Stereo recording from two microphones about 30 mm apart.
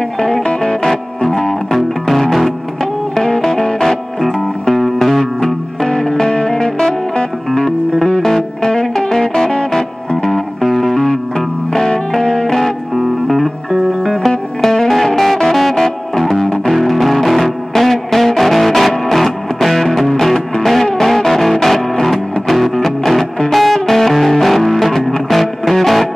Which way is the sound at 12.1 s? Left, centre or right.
Left.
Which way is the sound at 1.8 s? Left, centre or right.
Centre.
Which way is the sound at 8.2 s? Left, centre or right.
Centre.